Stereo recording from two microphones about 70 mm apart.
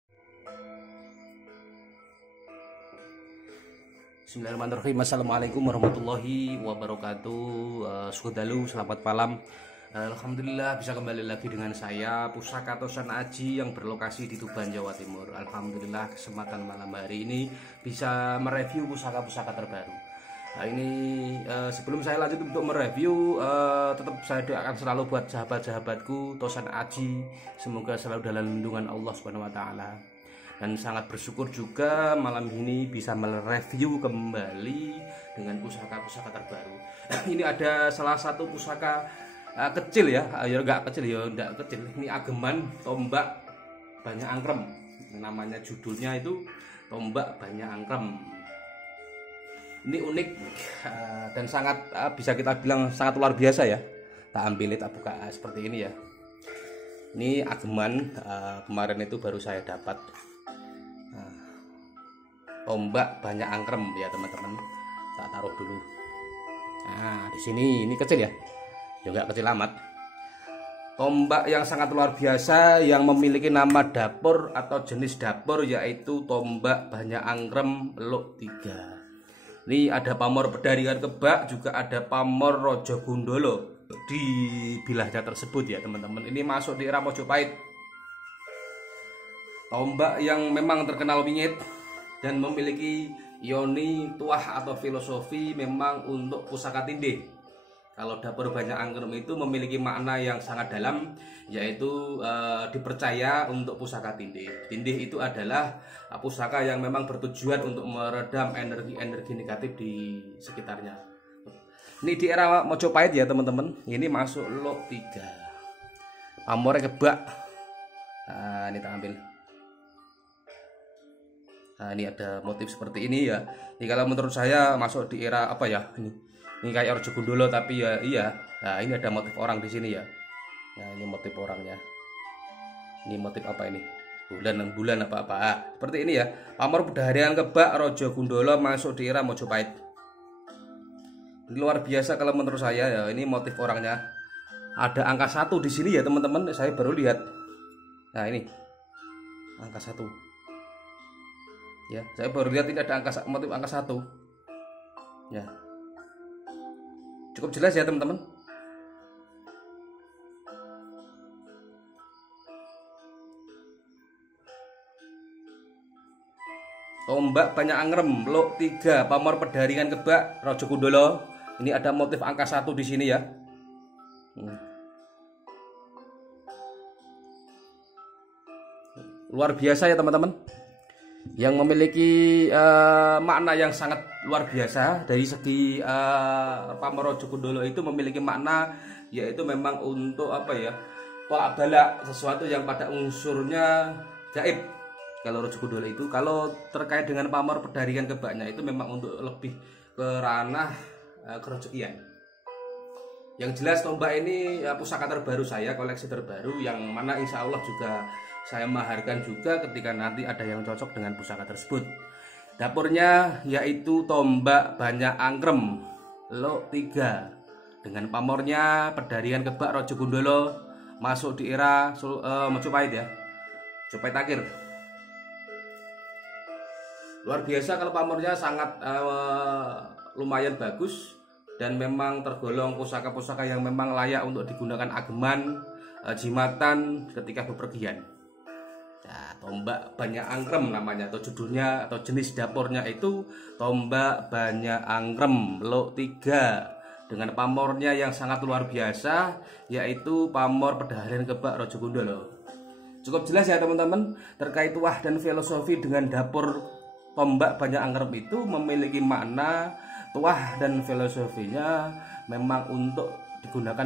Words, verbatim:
Bismillahirrahmanirrahim. Assalamualaikum warahmatullahi wabarakatuh. uh, Suhdalu, selamat malam. uh, Alhamdulillah bisa kembali lagi dengan saya, Pusaka Tosan Aji yang berlokasi di Tuban, Jawa Timur. Alhamdulillah kesempatan malam hari ini bisa mereview pusaka-pusaka terbaru. Nah ini uh, sebelum saya lanjut untuk mereview, uh, tetap saya doakan selalu buat sahabat-sahabatku Tosan Aji, semoga selalu dalam lindungan Allah Subhanahu wa taala. Dan sangat bersyukur juga malam ini bisa mereview kembali dengan pusaka-pusaka terbaru. Ini ada salah satu pusaka uh, kecil ya, ya enggak kecil ya, enggak kecil. Ini ageman tombak banyak angkrem. Namanya judulnya itu tombak banyak angkrem. Ini unik uh, dan sangat uh, bisa kita bilang sangat luar biasa ya. Tak ambil, tak buka uh, seperti ini ya. Ini ageman uh, kemarin itu baru saya dapat. Tombak banyak angkrem ya teman-teman. Tak taruh dulu. Nah di sini ini kecil ya, juga kecil amat. Tombak yang sangat luar biasa yang memiliki nama dapur atau jenis dapur yaitu tombak banyak angkrem eluk tiga. Ini ada pamor Pedaringan Kebak, juga ada pamor Rojo Gundolo di bilahnya tersebut ya teman-teman. Ini masuk di era Mojopahit. Tombak yang memang terkenal wingit dan memiliki yoni tuah atau filosofi memang untuk pusaka tindih. Kalau dapur banyak angkrem itu memiliki makna yang sangat dalam, yaitu e, dipercaya untuk pusaka tindih. Tindih itu adalah pusaka yang memang bertujuan untuk meredam energi-energi negatif di sekitarnya. Ini di era Mojopahit ya teman-teman. Ini masuk eluk tiga. Pamor Kebak. Nah, ini tak ambil. Nah, ini ada motif seperti ini ya. Ini kalau menurut saya masuk di era apa ya? Ini, ini kayak Rojo Gundolo tapi ya iya. Nah, ini ada motif orang di sini ya. Nah, ini motif orangnya. Ini motif apa ini? Bulan bulan apa-apa. Ah, seperti ini ya. Pamor Pedaringan Kebak Rojo Gundolo masuk di era Mojopahit. Ini luar biasa kalau menurut saya ya. Ini motif orangnya. Ada angka satu di sini ya teman-teman. Saya baru lihat. Nah, ini angka satu. Ya, saya baru lihat ini ada angka motif angka satu. Ya, cukup jelas ya teman-teman. Tombak banyak angkrem eluk tiga pamor Pedaringan Kebak Rojo Gundolo. Ini ada motif angka satu di sini ya. Hmm. Luar biasa ya teman-teman. Yang memiliki uh, makna yang sangat luar biasa dari segi uh, pamor Rojo Gundolo itu memiliki makna yaitu memang untuk apa ya, tolak balak sesuatu yang pada unsurnya gaib. Kalau Rojo Gundolo itu, kalau terkait dengan pamor Pedaringan Kebaknya itu memang untuk lebih ke ranah uh, kerojokian. Yang jelas tombak ini uh, pusaka terbaru saya, koleksi terbaru yang mana insya Allah juga saya maharkan juga ketika nanti ada yang cocok dengan pusaka tersebut. Dapurnya yaitu tombak banyak angkrem eluk tiga dengan pamornya Pedaringan Kebak Rojo Gundolo masuk di era uh, Mojopahit ya, Mojopahit akhir. Luar biasa kalau pamornya sangat uh, lumayan bagus dan memang tergolong pusaka-pusaka yang memang layak untuk digunakan ageman, uh, jimatan ketika bepergian. Nah, tombak banyak angkrem namanya atau judulnya atau jenis dapurnya itu tombak banyak angkrem eluk tiga dengan pamornya yang sangat luar biasa yaitu pamor Pedaringan Kebak Rojo Gundolo. Cukup jelas ya teman-teman terkait tuah dan filosofi dengan dapur tombak banyak angkrem itu memiliki makna tuah dan filosofinya memang untuk digunakan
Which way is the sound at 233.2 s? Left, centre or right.
Right.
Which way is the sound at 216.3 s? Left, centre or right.
Right.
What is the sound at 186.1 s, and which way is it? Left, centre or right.
Mantra, centre.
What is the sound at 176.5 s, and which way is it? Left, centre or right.
Music, right.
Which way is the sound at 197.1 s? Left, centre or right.
Right.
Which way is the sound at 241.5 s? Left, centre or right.
Centre.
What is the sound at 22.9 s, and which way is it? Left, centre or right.
Mantra, right.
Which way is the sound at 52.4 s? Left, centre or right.
Left.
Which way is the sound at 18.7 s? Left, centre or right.
Right.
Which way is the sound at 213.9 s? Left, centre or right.
Centre.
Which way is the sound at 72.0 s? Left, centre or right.
Left.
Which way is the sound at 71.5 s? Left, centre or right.
Left.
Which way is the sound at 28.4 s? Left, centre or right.
Right.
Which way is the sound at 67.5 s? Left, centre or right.
Right.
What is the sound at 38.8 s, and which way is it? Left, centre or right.
Speech, left.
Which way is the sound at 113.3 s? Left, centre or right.
Left.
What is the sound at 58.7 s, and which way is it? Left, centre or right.
Speech, centre.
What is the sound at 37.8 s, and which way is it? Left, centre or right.
Speech, centre.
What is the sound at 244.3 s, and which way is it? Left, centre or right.
Speech, centre.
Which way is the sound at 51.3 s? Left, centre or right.
Right.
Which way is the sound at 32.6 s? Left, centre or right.
Left.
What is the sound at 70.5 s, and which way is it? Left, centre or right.
Music, right.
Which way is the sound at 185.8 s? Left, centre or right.
Centre.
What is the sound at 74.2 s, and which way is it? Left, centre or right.
Speech, right.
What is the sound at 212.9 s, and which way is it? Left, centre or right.
A man's voice, centre.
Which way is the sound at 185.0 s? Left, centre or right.
Left.